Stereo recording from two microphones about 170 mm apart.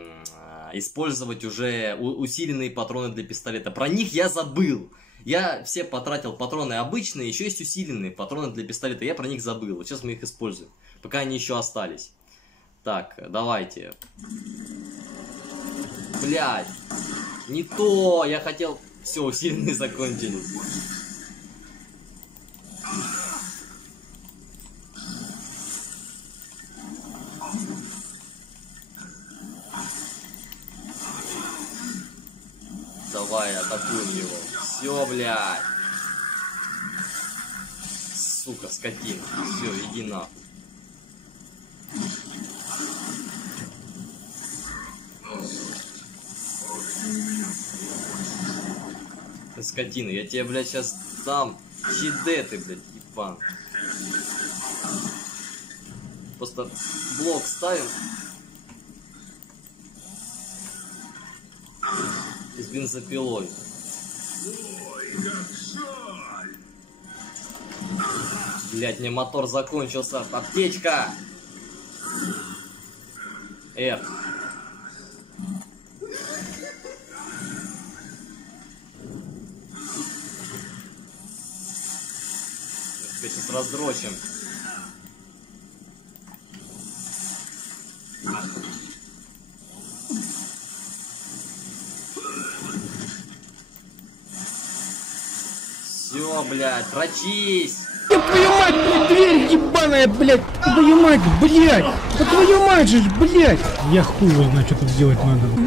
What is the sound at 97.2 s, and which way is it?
Speech, 10° left (ahead or behind).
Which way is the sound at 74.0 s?
30° left (ahead or behind).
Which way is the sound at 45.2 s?
30° left (ahead or behind).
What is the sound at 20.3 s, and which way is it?
Speech, 30° left (ahead or behind).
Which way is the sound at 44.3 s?
30° left (ahead or behind).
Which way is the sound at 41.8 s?
30° left (ahead or behind).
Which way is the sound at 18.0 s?
10° left (ahead or behind).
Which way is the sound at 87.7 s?
30° left (ahead or behind).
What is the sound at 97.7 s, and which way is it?
Music, 30° left (ahead or behind).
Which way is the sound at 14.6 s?
30° left (ahead or behind).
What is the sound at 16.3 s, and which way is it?
A man's voice, 10° left (ahead or behind).